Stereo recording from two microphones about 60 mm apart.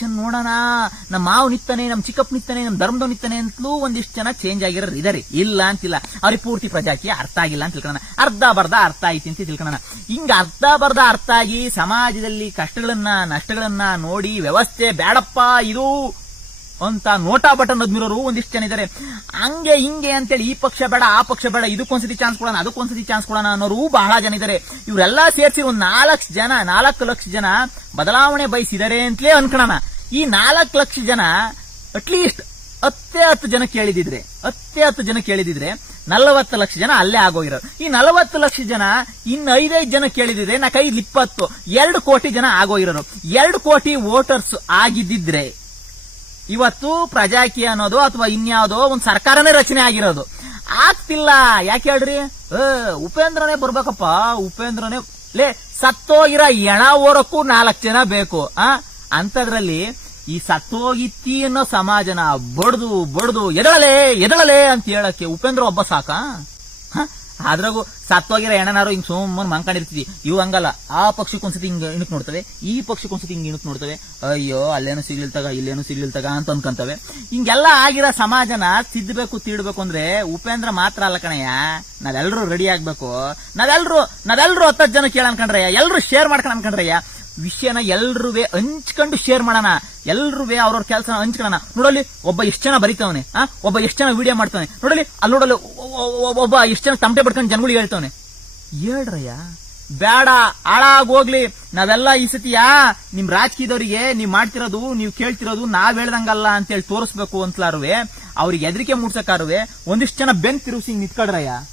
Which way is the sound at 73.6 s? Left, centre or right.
Centre.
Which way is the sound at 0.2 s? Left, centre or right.
Centre.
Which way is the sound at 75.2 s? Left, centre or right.
Right.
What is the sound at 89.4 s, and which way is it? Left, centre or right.
Speech, right.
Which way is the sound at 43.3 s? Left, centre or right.
Right.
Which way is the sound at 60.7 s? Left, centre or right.
Right.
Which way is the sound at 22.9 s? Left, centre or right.
Right.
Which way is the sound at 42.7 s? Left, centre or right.
Centre.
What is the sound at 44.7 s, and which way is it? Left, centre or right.
Speech, right.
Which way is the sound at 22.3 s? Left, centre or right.
Centre.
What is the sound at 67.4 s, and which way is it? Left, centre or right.
Speech, right.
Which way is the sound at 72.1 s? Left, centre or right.
Right.